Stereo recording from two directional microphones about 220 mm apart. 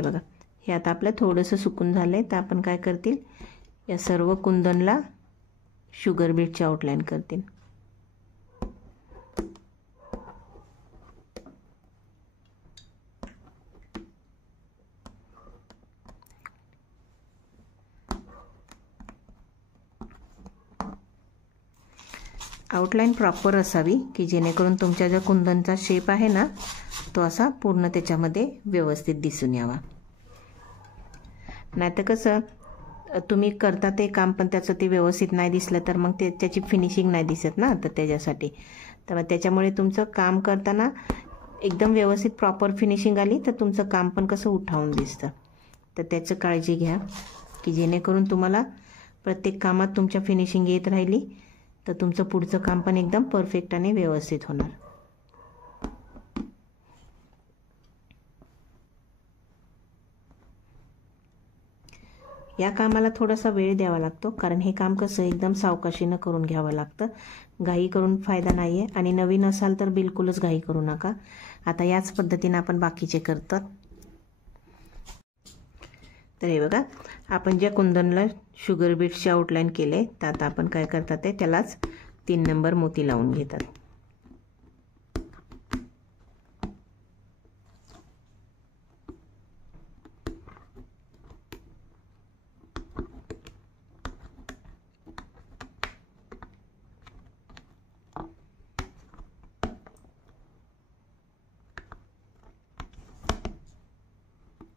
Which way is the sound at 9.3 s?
15° right (ahead or behind).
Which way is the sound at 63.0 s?
30° left (ahead or behind).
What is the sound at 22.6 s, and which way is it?
A woman's voice, 45° left (ahead or behind).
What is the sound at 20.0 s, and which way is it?
Writing, 15° right (ahead or behind).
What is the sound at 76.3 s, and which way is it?
Speech, 40° left (ahead or behind).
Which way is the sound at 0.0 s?
40° left (ahead or behind).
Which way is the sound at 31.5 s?
35° left (ahead or behind).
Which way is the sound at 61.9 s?
30° left (ahead or behind).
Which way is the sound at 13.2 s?
15° right (ahead or behind).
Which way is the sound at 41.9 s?
35° left (ahead or behind).